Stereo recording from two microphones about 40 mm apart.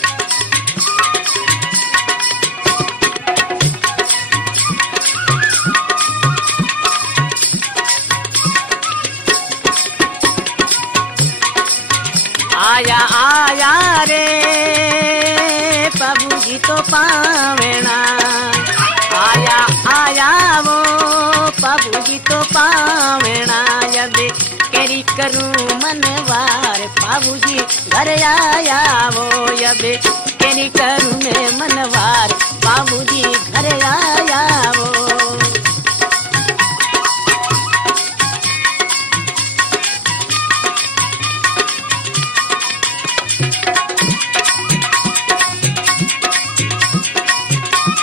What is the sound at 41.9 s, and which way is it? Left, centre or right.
Music, right.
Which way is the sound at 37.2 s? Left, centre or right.
Right.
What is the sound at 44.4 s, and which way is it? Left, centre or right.
Music, left.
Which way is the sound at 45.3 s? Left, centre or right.
Right.